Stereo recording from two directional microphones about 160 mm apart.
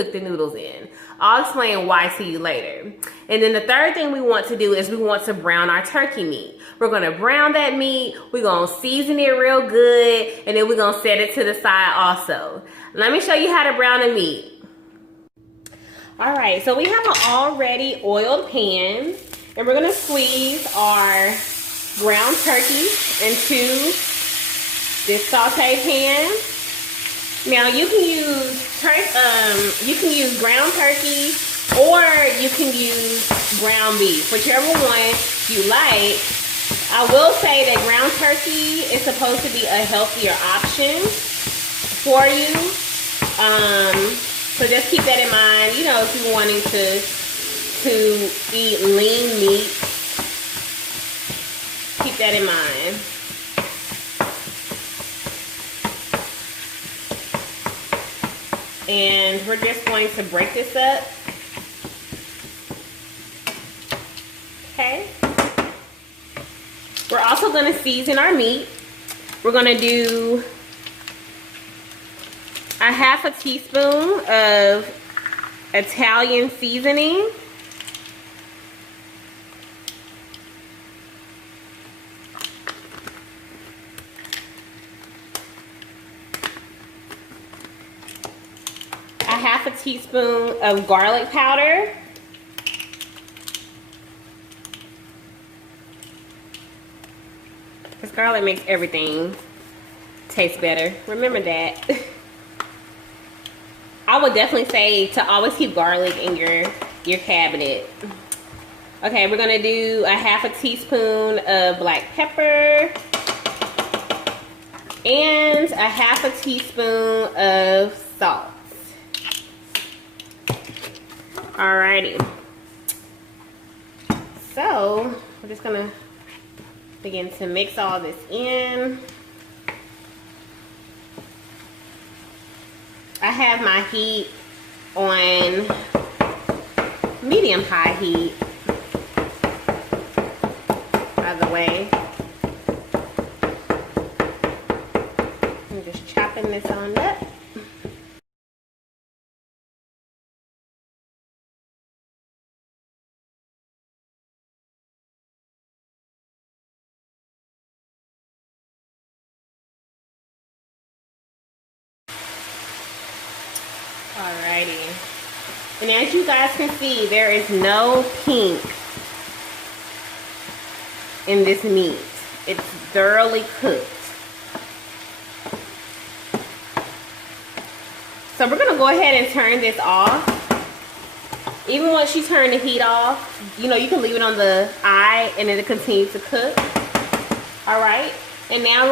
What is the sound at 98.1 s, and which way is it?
A woman's voice, 20° right (ahead or behind).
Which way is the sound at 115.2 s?
30° right (ahead or behind).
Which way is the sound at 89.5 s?
30° right (ahead or behind).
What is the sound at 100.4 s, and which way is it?
A woman's voice, 25° right (ahead or behind).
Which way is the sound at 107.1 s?
25° right (ahead or behind).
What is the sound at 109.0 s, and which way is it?
A woman's voice, 30° right (ahead or behind).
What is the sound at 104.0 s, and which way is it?
A woman's voice, 25° right (ahead or behind).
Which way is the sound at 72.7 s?
10° right (ahead or behind).